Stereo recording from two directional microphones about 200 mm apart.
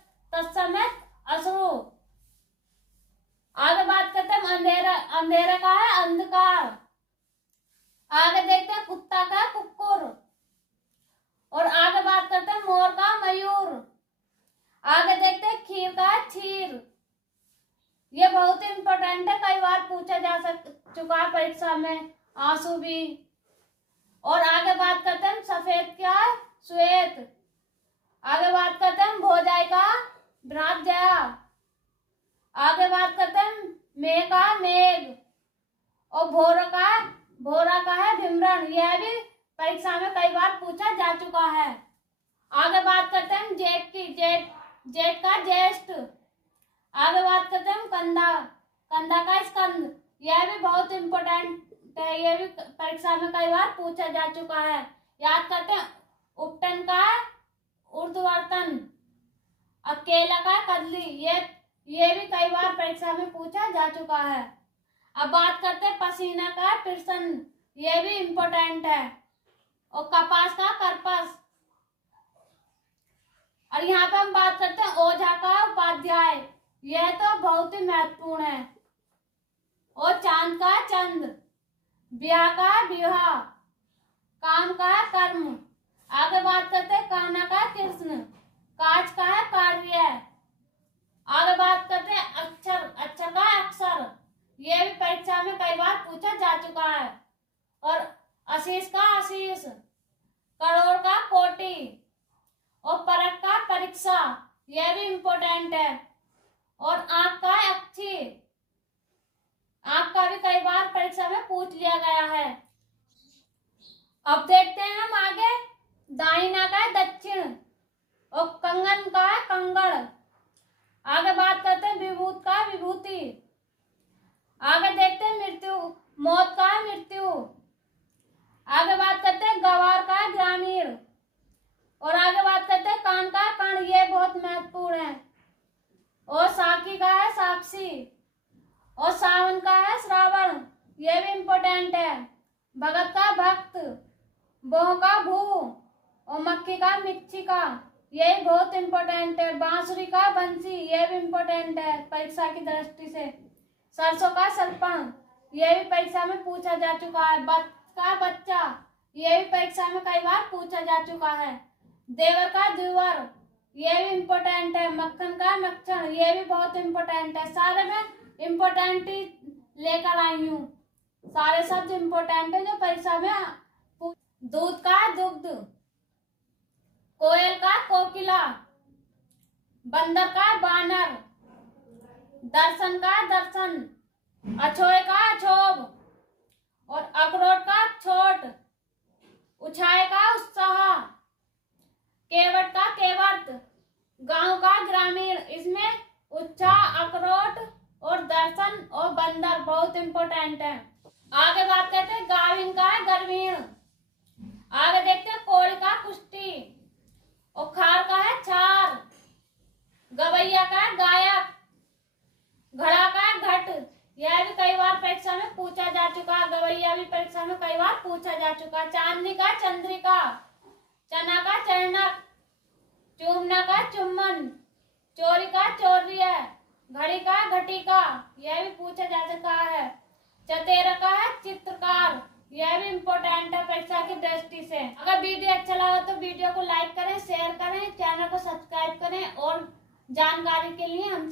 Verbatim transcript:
तत्समयत असुरो। आगे बात करते हैं अंधेरा, अंधेरा का है अंधकार। आगे देखते हैं कुत्ता का कुक्कुर। और आगे बात करते हैं मोर का मयूर। आगे देखते हैं खीर का क्षीर। ये बहुत ही इंपॉर्टेंट है, कई बार पूछा जा सक चुका है परीक्षा में, आंसू भी। और आगे बात करते हैं सफेद क्या है श्वेत। आगे बात करते हैं भोजाई का भ्रात जया। आगे बात करते हैं मेघ का मेघ। और भोरा का भोरा का है भिमरण। यह भी परीक्षा में कई बार पूछा जा चुका है। आगे बात करते हैं जेठ की जेठ जेठ का ज्येष्ठ। आगे बात करते हैं कंधा कंधा का स्कंद। यह भी बहुत इंपॉर्टेंट है, यह भी परीक्षा में कई बार पूछा जा चुका है। याद करते हैं उपटन का ऊर्ध्ववर्तन। अकेला का कदली। ये ये भी कई बार परीक्षा में पूछा जा चुका है। अब बात करते हैं पसीना का प्रसन। यह भी इंपॉर्टेंट है। और कपास का करपस। और यहाँ पे हम बात करते हैं ओझा का उपाध्याय। यह तो बहुत ही महत्वपूर्ण है। और चांद का चंद। ब्याह का विवाह। काम का कर्म। आगे बात करते हैं कान्हा का कृष्ण। काज का है कार्य। आगे बात करते हैं अक्षर अक्षर का अक्षर। यह भी परीक्षा में कई बार पूछा जा चुका है। और आशीष का आशीष। करोड़ का कोटि। और परख का परीक्षा। यह भी इंपॉर्टेंट है। और आंख का अक्षी। आंख का भी कई बार परीक्षा में पूछ लिया गया है। अब देखते हैं हम आगे दाहिना का दक्षिण। और कंगन का कंगड़। आगे बात करते हैं विभूत का विभूति। आगे देखते हैं मृत्यु मौत का मृत्यु। आगे बात करते हैं गवार का ग्रामीण। और आगे बात करते हैं कान का कण। ये बहुत महत्वपूर्ण है। और साकी का है साक्षी। और सावन का है श्रावण। ये भी इंपॉर्टेंट है। भगत का भक्त। बहु का भू। और मक्खी का मिच्छिका। ये बहुत इंपॉर्टेंट है। बांसुरी का बंसी। ये भी इंपॉर्टेंट है परीक्षा की दृष्टि से। सरसों का सरपण। ये भी परीक्षा में पूछा जा चुका है। बत्त का बच्चा। ये भी परीक्षा में कई बार पूछा जा चुका है। देवर का देवर। ये भी इंपॉर्टेंट है। मक्खन का मक्खन। ये भी बहुत इंपॉर्टेंट है। सारे में इंपॉर्टेंट ही लेकर आई हूँ। सारे शब्द इंपॉर्टेंट है जो परीक्षा में। दूध का दुग्ध। कोयल का कोकिला। बंदर का बानर। दर्शन का दर्शन। अछोए का अछोब। और अखरोट का छोट। उछाए का उत्साह। केवट का केवट। गांव का ग्रामीण। इसमें उत्साह अखरोट और दर्शन और बंदर बहुत इंपॉर्टेंट है। आगे बात करते हैं गाविन का गर्वीण। आगे देखते हैं कोड़ी का कुश्ती। और खार का है छार। गवैया का गायक। घड़ा का घट। यह भी कई बार परीक्षा में पूछा जा चुका है। गवैया भी परीक्षा में कई बार पूछा जा चुका है। चांदनी का चंद्रिका। चना का चरणक। चूमना का चुम्बन। चोरी का चौर्य। घड़ी का घटिका। यह भी पूछा जा चुका है। चतेरा का है चित्रकार। यह भी इम्पोर्टेंट है परीक्षा की दृष्टि से। अगर वीडियो अच्छा लगा तो वीडियो को लाइक करें, शेयर करें, चैनल को सब्सक्राइब करें और जानकारी के लिए हम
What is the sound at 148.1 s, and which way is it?
A woman's voice, 10° right (ahead or behind).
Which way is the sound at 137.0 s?
10° right (ahead or behind).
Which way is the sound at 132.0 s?
10° right (ahead or behind).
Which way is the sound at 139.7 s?
10° right (ahead or behind).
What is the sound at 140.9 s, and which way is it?
A woman's voice, 5° right (ahead or behind).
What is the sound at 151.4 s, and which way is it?
A woman's voice, 10° right (ahead or behind).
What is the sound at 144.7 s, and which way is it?
A woman's voice, 10° right (ahead or behind).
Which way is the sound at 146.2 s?
10° right (ahead or behind).